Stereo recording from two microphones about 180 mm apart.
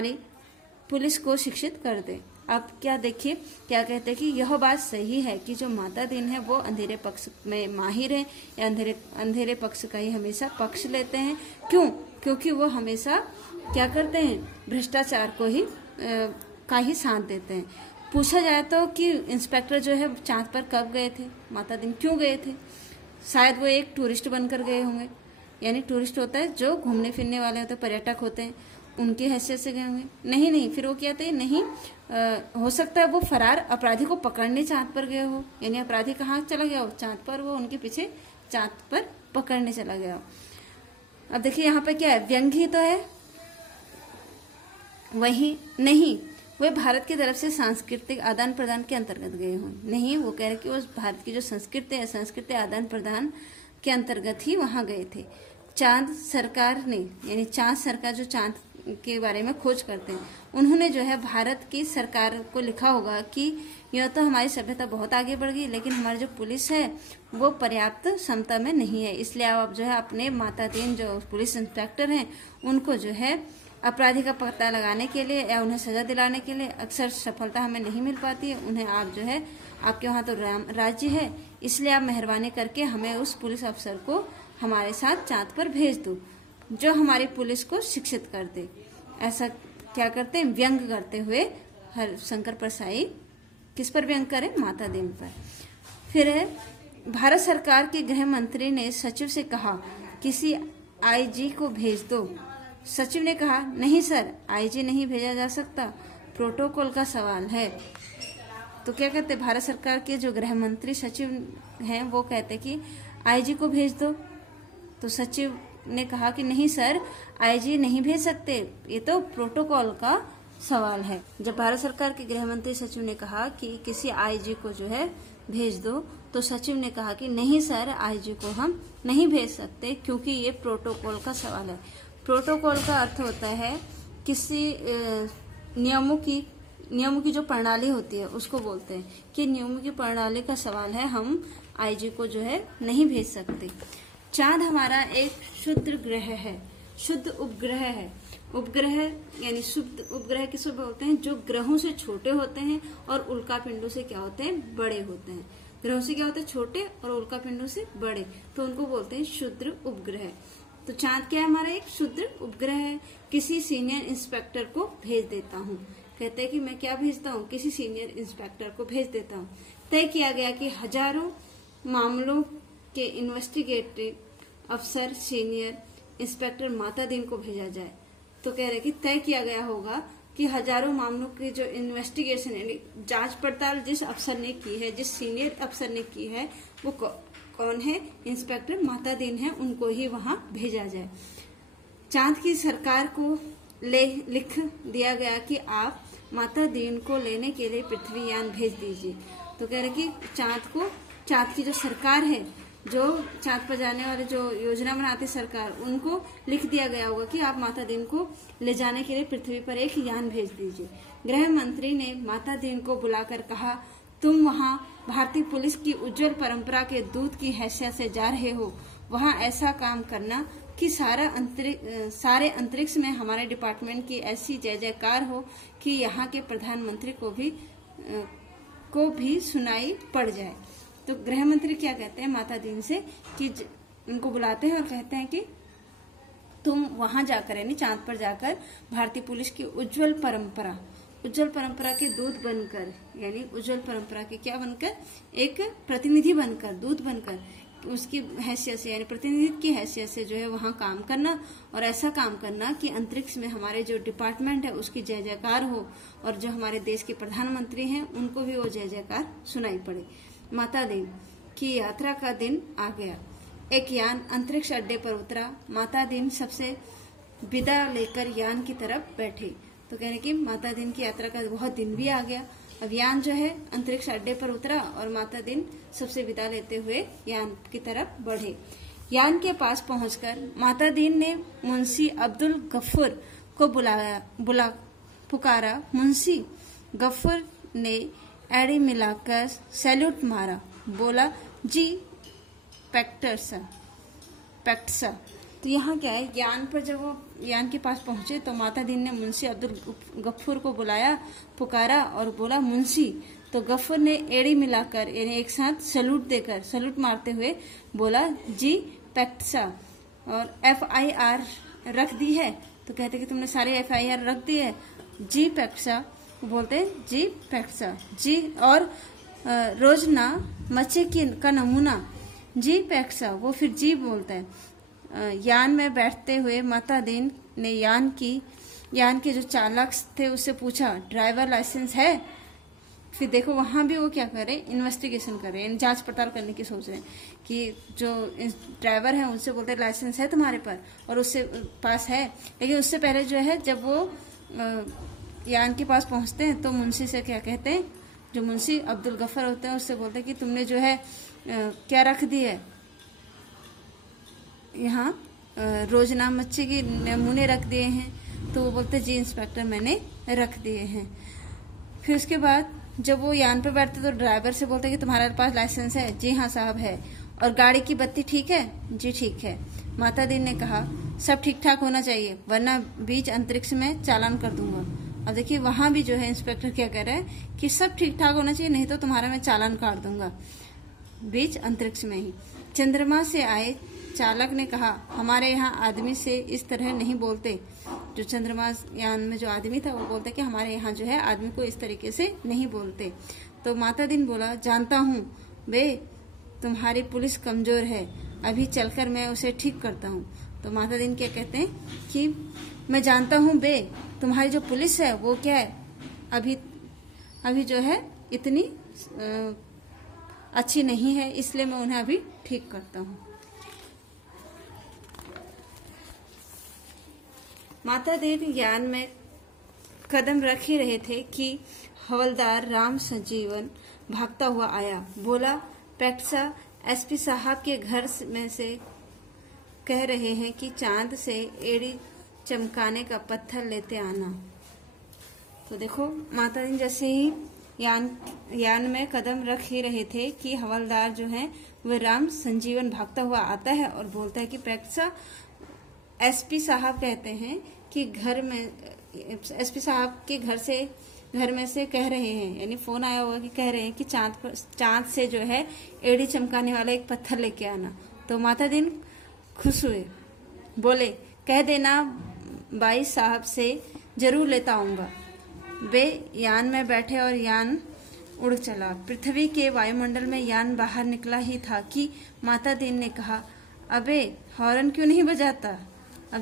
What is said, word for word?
Police को शिक्षित कर दे। अब क्या देखिए क्या कहते हैं कि यह बात सही है कि जो माता दीन है वो अंधेरे पक्ष में माहिर है या अंधेरे अंधेरे पक्ष का ही हमेशा पक्ष लेते हैं। क्यों? क्योंकि वो हमेशा क्या करते हैं, भ्रष्टाचार को ही आ, का ही साथ देते हैं। पूछा जाए तो कि इंस्पेक्टर जो है चांद पर कब गए थे, माता दिन क्यों गए थे? शायद वो एक टूरिस्ट बनकर गए होंगे, यानी टूरिस्ट होता है जो घूमने फिरने वाले होते हैं, पर्यटक होते हैं, उनकी हैसियत से गए होंगे। नहीं नहीं फिर वो क्या थे, नहीं आ, हो सकता है वो फरार अपराधी को पकड़ने चांद पर गए हो, यानी अपराधी कहाँ चला गया हो, चांद पर, वो उनके पीछे चांद पर पकड़ने चला गया हो। अब देखिए यहाँ पे क्या है, व्यंग्य ही तो है, वही नहीं वे भारत की तरफ से सांस्कृतिक आदान प्रदान के अंतर्गत गए हों। नहीं, वो कह रहे कि वो भारत की जो संस्कृति है, संस्कृति आदान प्रदान के अंतर्गत ही वहां गए थे। चांद सरकार ने, यानी चांद सरकार जो चांद के बारे में खोज करते हैं, उन्होंने जो है भारत की सरकार को लिखा होगा कि यह तो हमारी सभ्यता बहुत आगे बढ़ गई, लेकिन हमारी जो पुलिस है वो पर्याप्त क्षमता में नहीं है, इसलिए आप जो है अपने मातादीन जो पुलिस इंस्पेक्टर हैं उनको जो है अपराधी का पता लगाने के लिए या उन्हें सजा दिलाने के लिए अक्सर सफलता हमें नहीं मिल पाती है। उन्हें आप जो है, आपके वहाँ तो राज्य है, इसलिए आप मेहरबानी करके हमें उस पुलिस अफसर को हमारे साथ चांद पर भेज दो जो हमारी पुलिस को शिक्षित कर दे। ऐसा क्या करते हैं, व्यंग करते हुए हर शंकर परसाई किस पर व्यंग करें, माता दीन पर। फिर है, भारत सरकार के गृह मंत्री ने सचिव से कहा किसी आईजी को भेज दो। सचिव ने कहा नहीं सर, आईजी नहीं भेजा जा सकता, प्रोटोकॉल का सवाल है। तो क्या कहते, भारत सरकार के जो गृह मंत्री सचिव हैं वो कहते कि आईजी को भेज दो। तो सचिव ने कहा कि नहीं सर, आईजी नहीं भेज सकते, ये तो प्रोटोकॉल का सवाल है। जब भारत सरकार के गृह मंत्री सचिव ने कहा कि किसी आईजी को जो है भेज दो, तो सचिव ने कहा कि नहीं सर, आईजी को हम नहीं भेज सकते क्योंकि ये प्रोटोकॉल का सवाल है। प्रोटोकॉल का अर्थ होता है किसी नियमों की नियमों की जो प्रणाली होती है उसको बोलते हैं कि नियमों की प्रणाली का सवाल है, हम आईजी को जो है नहीं भेज सकते। चांद हमारा एक शुद्ध ग्रह है, शुद्ध उपग्रह है। उपग्रह यानी शुद्ध उपग्रह किसे बोलते हैं, जो ग्रहों से छोटे होते हैं और उल्का पिंडों से क्या होते हैं, बड़े होते हैं। ग्रहों से क्या होते हैं, छोटे, और उल्का पिंडों से बड़े, तो उनको बोलते हैं शुद्ध उपग्रह। तो चांद क्या है, हमारा एक शुद्ध उपग्रह है। किसी सीनियर इंस्पेक्टर को भेज देता हूँ, कहते हैं कि मैं क्या भेजता हूँ, किसी सीनियर इंस्पेक्टर को भेज देता हूँ। तय किया गया कि हजारों मामलों के इन्वेस्टिगेटिव अफसर सीनियर इंस्पेक्टर माता दीन को भेजा जाए। तो कह रहे कि तय किया गया होगा कि हजारों मामलों की जो इन्वेस्टिगेशन यानी जांच पड़ताल जिस अफसर ने की है, जिस सीनियर अफसर ने की है, वो कौन है, इंस्पेक्टर माता दीन है, उनको ही वहां भेजा जाए। चांद की सरकार को ले लिख दिया गया कि आप माता दीन को लेने के लिए पृथ्वी यान भेज दीजिए। तो कह रहे कि चांद को, चांद की जो सरकार है, जो चांद पर जाने वाले जो योजना बनाती सरकार, उनको लिख दिया गया होगा कि आप माता दीन को ले जाने के लिए पृथ्वी पर एक यान भेज दीजिए। गृह मंत्री ने माता दीन को बुलाकर कहा, तुम वहां भारतीय पुलिस की उज्जवल परंपरा के दूत की हैसियत से जा रहे हो, वहां ऐसा काम करना कि सारा अंतरिक्ष सारे अंतरिक्ष में हमारे डिपार्टमेंट की ऐसी जय जयकार हो कि यहाँ के प्रधानमंत्री को भी आ, को भी सुनाई पड़ जाए। तो गृह मंत्री क्या कहते हैं माता दीन से कि उनको बुलाते हैं और कहते हैं कि तुम वहां जाकर यानी चांद पर जाकर भारतीय पुलिस की उज्जवल परंपरा उज्जवल परंपरा के दूत बनकर, यानी उज्जवल परंपरा के क्या बनकर, एक प्रतिनिधि बनकर, दूत बनकर, उसकी हैसियत से यानी प्रतिनिधि की हैसियत से जो है वहाँ काम करना और ऐसा काम करना कि अंतरिक्ष में हमारे जो डिपार्टमेंट है उसकी जय जयकार हो और जो हमारे देश के प्रधानमंत्री हैं उनको भी वो जय जयकार सुनाई पड़े। माता दिन की यात्रा का दिन आ गया। एक यान अंतरिक्ष अड्डे पर उतरा। माता दिन सबसे विदा लेकर यान की तरफ बैठे। तो कहने की माता दिन की यात्रा का बहुत दिन भी आ गया। अब यान जो है अंतरिक्ष अड्डे पर उतरा और माता दिन सबसे विदा लेते हुए यान की तरफ बढ़े। यान के पास पहुंचकर माता दिन ने मुंशी अब्दुल गफ्फार को बुलाया बुला पुकारा। मुंशी गफ्फार ने एड़ी मिलाकर सैल्यूट मारा, बोला जी पैक्टर्सा पैक्टसा। तो यहाँ क्या है, यान पर जब वो यान के पास पहुंचे तो माता दिन ने मुंशी अब्दुल गफ्फार को बुलाया, पुकारा और बोला मुंशी। तो गफ्फार ने एड़ी मिलाकर यानी एक साथ सैल्यूट देकर सैल्यूट मारते हुए बोला जी पैक्टसा। और एफ आई आर रख दी है, तो कहते कि तुमने सारे एफ आई आर रख दी है। जी पैक्टसा बोलते जी पैक्टसा जी। और रोजना मच्छी की का नमूना जी पैक्टसा, वो फिर जी बोलता है। यान में बैठते हुए माता दिन ने यान की यान के जो चालक थे उससे पूछा ड्राइवर लाइसेंस है। फिर देखो वहां भी वो क्या करे, इन्वेस्टिगेशन कर रहे हैं, जांच पड़ताल करने की सोच रहे हैं कि जो ड्राइवर है उनसे बोलते लाइसेंस है तुम्हारे पर, और उससे पास है। लेकिन उससे पहले जो है जब वो यान के पास पहुंचते हैं तो मुंशी से क्या कहते हैं, जो मुंशी अब्दुल गफ्फार होते हैं उससे बोलते हैं कि तुमने जो है क्या रख दी है यहाँ, रोजना मच्छी के नमूने रख दिए हैं। तो वो बोलते जी इंस्पेक्टर मैंने रख दिए हैं। फिर उसके बाद जब वो यान पर बैठते तो ड्राइवर से बोलते कि तुम्हारे पास लाइसेंस है? जी हाँ साहब है। और गाड़ी की बत्ती ठीक है? जी ठीक है। माता दिन ने कहा सब ठीक ठाक होना चाहिए वरना बीच अंतरिक्ष में चालान कर दूंगा। अब देखिए वहां भी जो है इंस्पेक्टर क्या कह रहे हैं कि सब ठीक ठाक होना चाहिए, नहीं तो तुम्हारा मैं चालान काट दूंगा बीच अंतरिक्ष में ही। चंद्रमा से आए चालक ने कहा हमारे यहाँ आदमी से इस तरह नहीं बोलते। जो चंद्रमा यान में जो आदमी था वो बोलते कि हमारे यहाँ जो है आदमी को इस तरीके से नहीं बोलते। तो माता दिन बोला जानता हूँ बे तुम्हारी पुलिस कमजोर है, अभी चलकर मैं उसे ठीक करता हूँ। तो माता दिन क्या कहते हैं कि मैं जानता हूँ बे तुम्हारी जो पुलिस है वो क्या है, अभी अभी जो है इतनी आ, अच्छी नहीं है, इसलिए मैं उन्हें अभी ठीक करता हूँ। माता दिन यान में कदम रख ही रहे थे कि हवलदार राम संजीवन भागता हुआ आया। बोला पैक्टसा एसपी साहब के घर में से कह रहे हैं कि चांद से एड़ी चमकाने का पत्थर लेते आना। तो देखो माता दिन जैसे ही यान यान में कदम रख ही रहे थे कि हवलदार जो है वह राम संजीवन भागता हुआ आता है और बोलता है कि पैक्टसा एसपी साहब कहते हैं कि घर में एसपी साहब के घर से घर में से कह रहे हैं, यानी फोन आया होगा कि कह रहे हैं कि चांद पर चांद से जो है एड़ी चमकाने वाला एक पत्थर लेके आना। तो माता दिन खुश हुए, बोले कह देना बाई साहब से जरूर लेता आऊंगा। वे यान में बैठे और यान उड़ चला। पृथ्वी के वायुमंडल में यान बाहर निकला ही था कि माता दिन ने कहा अबे हॉर्न क्यों नहीं बजाता। अब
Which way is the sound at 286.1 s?
90° right.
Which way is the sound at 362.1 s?
80° right.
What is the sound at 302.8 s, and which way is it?
A woman's voice, 65° right (ahead or behind).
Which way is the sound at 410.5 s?
50° right (ahead or behind).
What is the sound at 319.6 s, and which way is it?
A woman's voice, 45° right (ahead or behind).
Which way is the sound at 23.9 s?
55° right (ahead or behind).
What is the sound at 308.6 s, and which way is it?
A woman's voice, 70° right (ahead or behind).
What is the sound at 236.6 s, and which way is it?
A woman's voice, 85° right.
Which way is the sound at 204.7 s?
60° right (ahead or behind).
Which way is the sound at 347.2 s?
75° right (ahead or behind).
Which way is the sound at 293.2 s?
90° right.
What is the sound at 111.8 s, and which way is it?
A woman's voice, 50° right (ahead or behind).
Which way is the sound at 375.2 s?
90° right.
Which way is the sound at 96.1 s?
55° right (ahead or behind).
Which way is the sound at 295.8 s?
15° right (ahead or behind).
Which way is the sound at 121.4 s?
20° right (ahead or behind).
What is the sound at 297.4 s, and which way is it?
A woman's voice, 75° right (ahead or behind).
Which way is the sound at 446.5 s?
45° right (ahead or behind).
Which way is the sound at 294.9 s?
90° right.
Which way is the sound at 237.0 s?
65° right (ahead or behind).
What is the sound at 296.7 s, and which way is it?
A woman's voice, 60° right (ahead or behind).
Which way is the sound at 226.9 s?
35° right (ahead or behind).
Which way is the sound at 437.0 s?
35° right (ahead or behind).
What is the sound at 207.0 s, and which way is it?
A woman's voice, 35° right (ahead or behind).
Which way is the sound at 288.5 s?
90° right.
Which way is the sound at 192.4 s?
65° right (ahead or behind).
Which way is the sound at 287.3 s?
90° right.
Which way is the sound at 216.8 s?
75° right (ahead or behind).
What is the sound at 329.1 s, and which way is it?
A woman's voice, 60° right (ahead or behind).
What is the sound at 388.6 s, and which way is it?
A woman's voice, 85° right.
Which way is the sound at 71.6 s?
55° right (ahead or behind).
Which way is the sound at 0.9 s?
50° right (ahead or behind).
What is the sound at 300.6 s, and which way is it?
A woman's voice, 75° right (ahead or behind).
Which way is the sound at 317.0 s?
90° right.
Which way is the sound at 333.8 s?
70° right (ahead or behind).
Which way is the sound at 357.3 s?
80° right.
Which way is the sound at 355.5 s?
80° right.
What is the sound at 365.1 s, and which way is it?
A woman's voice, 85° right.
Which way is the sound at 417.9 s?
30° right (ahead or behind).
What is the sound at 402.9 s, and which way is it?
A woman's voice, 90° right.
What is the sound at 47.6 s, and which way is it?
A woman's voice, 55° right (ahead or behind).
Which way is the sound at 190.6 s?
60° right (ahead or behind).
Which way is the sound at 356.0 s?
70° right (ahead or behind).